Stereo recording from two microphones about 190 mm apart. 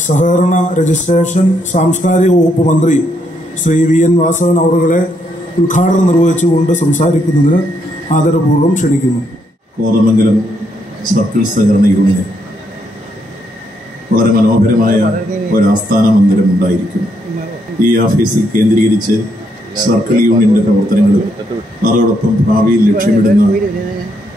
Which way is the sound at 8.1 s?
45° left (ahead or behind).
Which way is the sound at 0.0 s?
40° left (ahead or behind).